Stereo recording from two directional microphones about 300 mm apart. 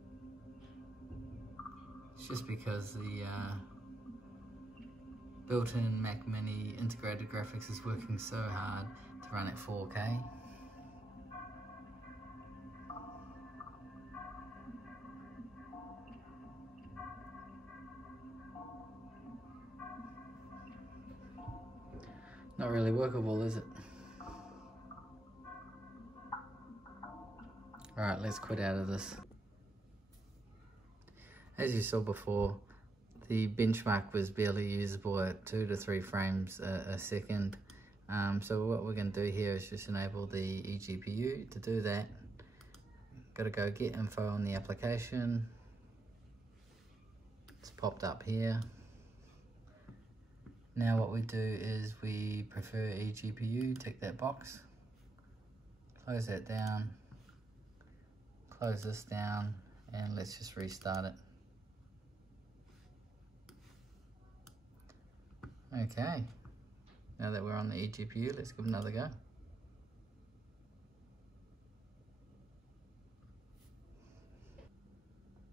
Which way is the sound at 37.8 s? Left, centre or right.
Centre.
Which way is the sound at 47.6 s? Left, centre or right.
Centre.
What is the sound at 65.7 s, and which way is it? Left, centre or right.
Speech, centre.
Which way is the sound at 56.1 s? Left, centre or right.
Centre.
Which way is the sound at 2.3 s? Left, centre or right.
Centre.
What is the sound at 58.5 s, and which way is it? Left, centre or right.
Speech, centre.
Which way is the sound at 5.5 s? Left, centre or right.
Centre.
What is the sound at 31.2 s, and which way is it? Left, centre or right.
Speech, centre.